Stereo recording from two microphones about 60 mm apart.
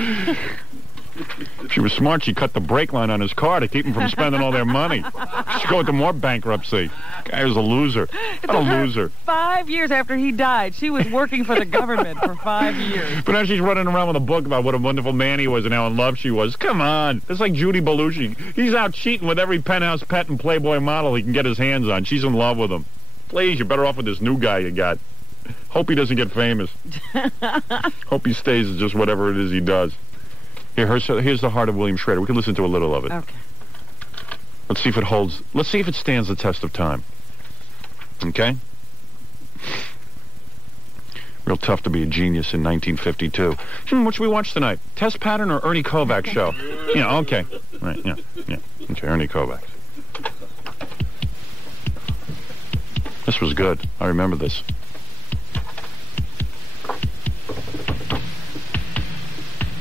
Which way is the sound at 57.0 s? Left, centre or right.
Left.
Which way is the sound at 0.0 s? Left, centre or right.
Centre.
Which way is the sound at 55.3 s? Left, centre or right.
Left.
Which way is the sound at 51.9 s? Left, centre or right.
Left.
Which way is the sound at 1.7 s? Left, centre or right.
Left.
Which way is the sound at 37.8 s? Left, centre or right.
Centre.